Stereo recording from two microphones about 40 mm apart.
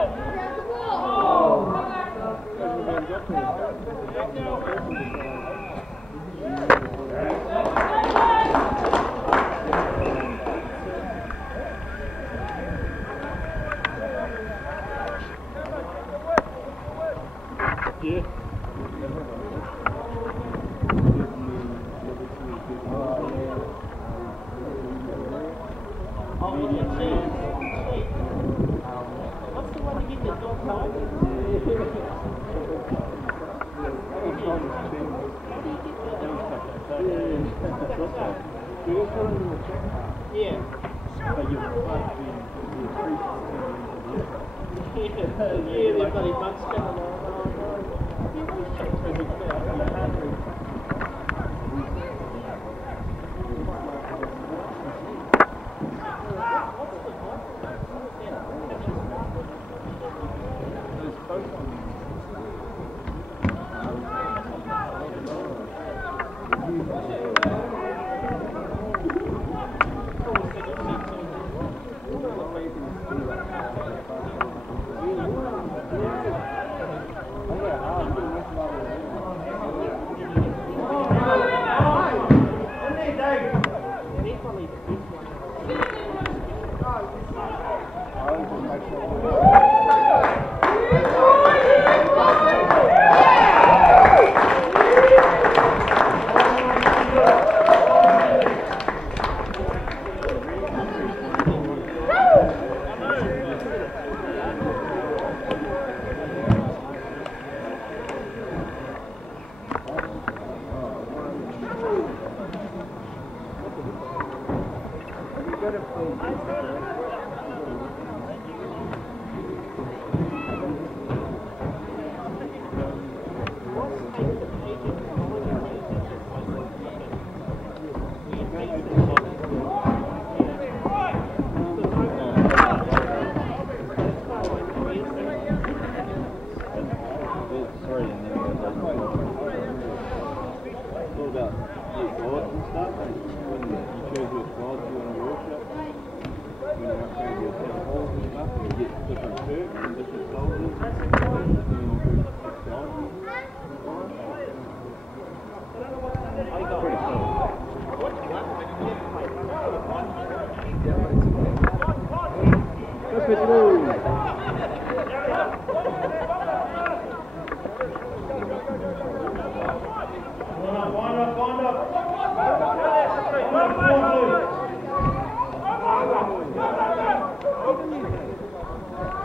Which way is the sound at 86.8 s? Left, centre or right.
Centre.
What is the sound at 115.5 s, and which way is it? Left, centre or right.
Speech, centre.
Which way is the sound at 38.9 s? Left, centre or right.
Centre.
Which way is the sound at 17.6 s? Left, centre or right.
Centre.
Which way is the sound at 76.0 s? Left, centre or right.
Centre.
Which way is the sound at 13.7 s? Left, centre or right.
Centre.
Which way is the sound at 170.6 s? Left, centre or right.
Centre.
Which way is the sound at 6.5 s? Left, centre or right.
Centre.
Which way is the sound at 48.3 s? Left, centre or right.
Centre.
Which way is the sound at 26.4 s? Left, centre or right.
Centre.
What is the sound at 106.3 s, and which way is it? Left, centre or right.
Basketball bounce, centre.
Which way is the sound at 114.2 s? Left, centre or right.
Centre.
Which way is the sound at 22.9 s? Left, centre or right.
Centre.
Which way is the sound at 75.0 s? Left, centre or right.
Centre.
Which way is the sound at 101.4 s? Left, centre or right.
Centre.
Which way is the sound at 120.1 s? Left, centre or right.
Centre.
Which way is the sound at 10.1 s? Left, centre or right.
Centre.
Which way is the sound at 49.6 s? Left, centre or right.
Centre.